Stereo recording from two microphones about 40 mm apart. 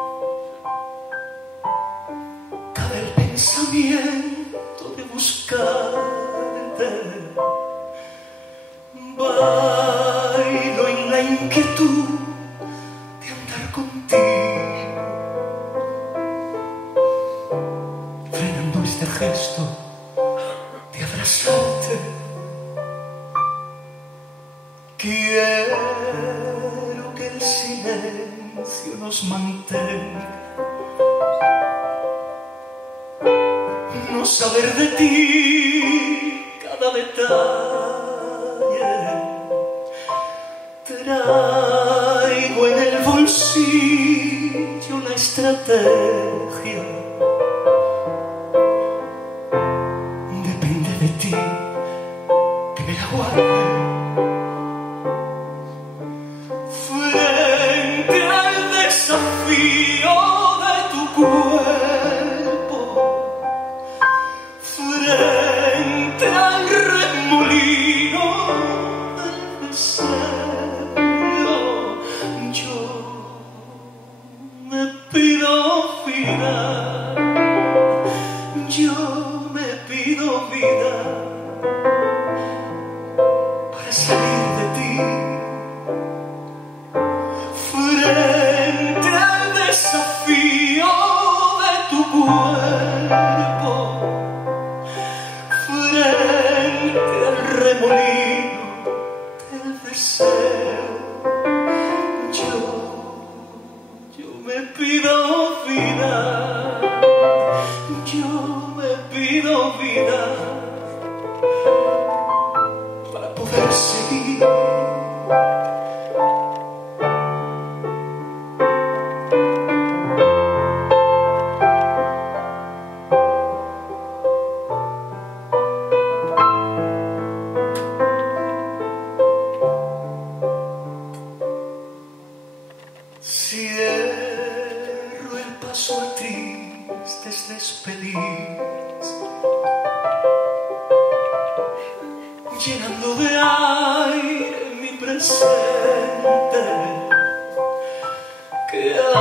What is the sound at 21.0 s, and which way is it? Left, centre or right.
Music, left.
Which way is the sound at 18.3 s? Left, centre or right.
Left.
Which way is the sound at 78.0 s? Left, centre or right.
Left.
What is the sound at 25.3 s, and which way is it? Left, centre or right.
Music, left.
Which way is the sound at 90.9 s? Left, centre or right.
Left.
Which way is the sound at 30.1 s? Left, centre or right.
Centre.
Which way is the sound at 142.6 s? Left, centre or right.
Left.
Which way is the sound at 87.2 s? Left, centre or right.
Left.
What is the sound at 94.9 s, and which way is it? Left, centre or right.
Music, left.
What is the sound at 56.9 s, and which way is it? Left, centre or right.
Opera, left.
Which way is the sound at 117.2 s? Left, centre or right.
Centre.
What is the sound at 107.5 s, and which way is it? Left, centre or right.
Music, left.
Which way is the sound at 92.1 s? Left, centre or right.
Left.